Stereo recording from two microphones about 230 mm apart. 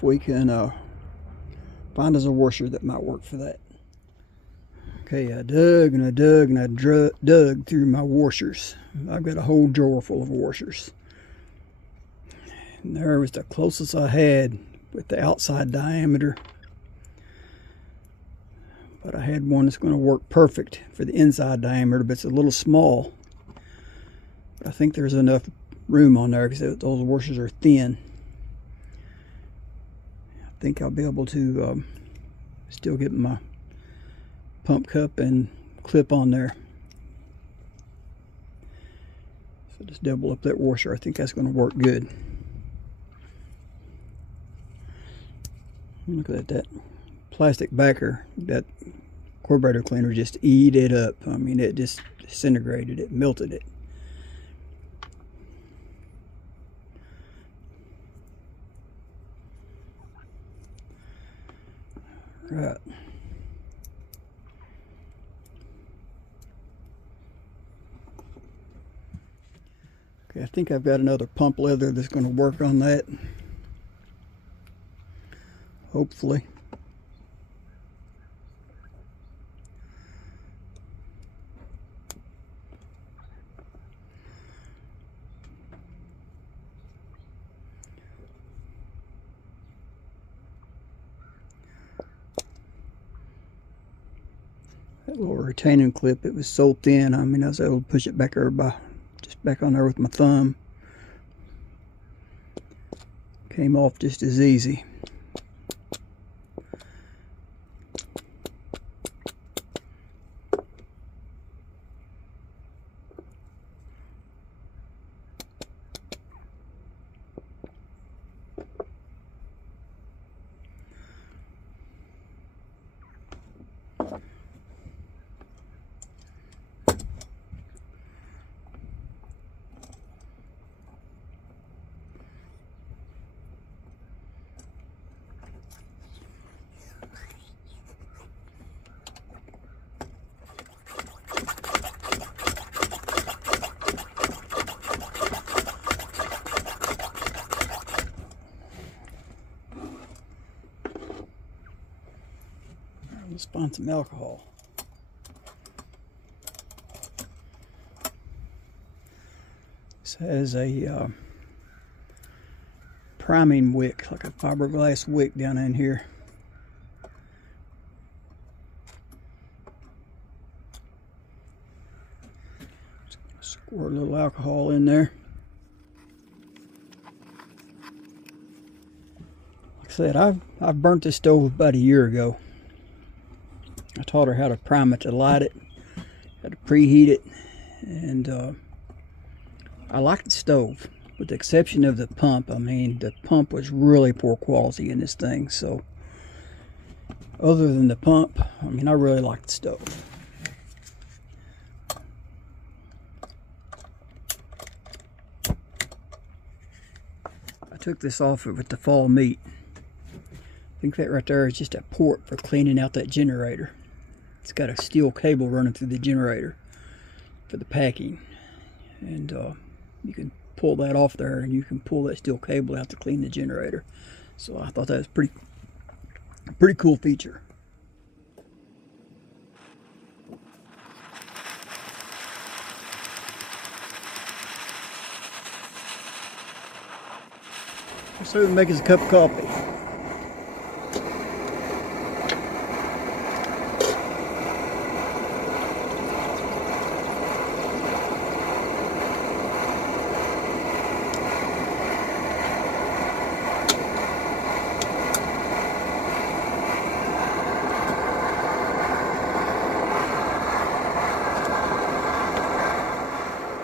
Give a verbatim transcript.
we can uh, find us a washer that might work for that. Okay, I dug and I dug and I dug, dug through my washers. I've got a whole drawer full of washers. And there was the closest I had with the outside diameter. But I had one that's going to work perfect for the inside diameter, but it's a little small. But I think there's enough room on there because those washers are thin. I think I'll be able to um, still get my pump cup and clip on there. So just double up that washer. I think that's going to work good. Look at that plastic backer. That carburetor cleaner just ate it up. I mean, it just disintegrated it, melted it. Right. Okay, I think I've got another pump leather that's going to work on that. Hopefully. That little retaining clip, it was so thin, I mean I was able to push it back there by just back on there with my thumb. Came off just as easy. Let's find some alcohol. This has a uh, priming wick, like a fiberglass wick down in here. Just squirt a little alcohol in there. Like I said, I've, I've burnt this stove about a year ago. I taught her how to prime it to light it, how to preheat it, and uh, I liked the stove, with the exception of the pump. I mean, the pump was really poor quality in this thing, so other than the pump, I mean, I really liked the stove. I took this off with the fall meat. I think that right there is just a port for cleaning out that generator. It's got a steel cable running through the generator for the packing, and uh, you can pull that off there and you can pull that steel cable out to clean the generator. So I thought that was pretty a pretty cool feature. So we make us a cup of coffee.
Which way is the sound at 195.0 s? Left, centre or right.
Left.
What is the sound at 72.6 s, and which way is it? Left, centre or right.
Speech, left.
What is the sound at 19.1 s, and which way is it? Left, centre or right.
A man's voice, left.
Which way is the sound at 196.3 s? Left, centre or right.
Left.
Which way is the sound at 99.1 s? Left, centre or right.
Left.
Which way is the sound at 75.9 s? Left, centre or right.
Left.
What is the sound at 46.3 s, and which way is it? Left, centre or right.
Speech, left.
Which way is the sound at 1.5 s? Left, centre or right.
Left.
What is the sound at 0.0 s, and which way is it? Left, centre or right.
Speech, left.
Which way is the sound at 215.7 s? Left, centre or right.
Left.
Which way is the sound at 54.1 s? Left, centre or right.
Left.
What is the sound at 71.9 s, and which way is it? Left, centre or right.
Speech, left.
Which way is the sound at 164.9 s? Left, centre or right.
Left.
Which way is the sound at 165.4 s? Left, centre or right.
Left.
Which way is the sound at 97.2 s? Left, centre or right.
Left.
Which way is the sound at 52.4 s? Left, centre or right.
Left.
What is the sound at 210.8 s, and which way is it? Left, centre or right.
Speech, left.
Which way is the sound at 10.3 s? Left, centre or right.
Left.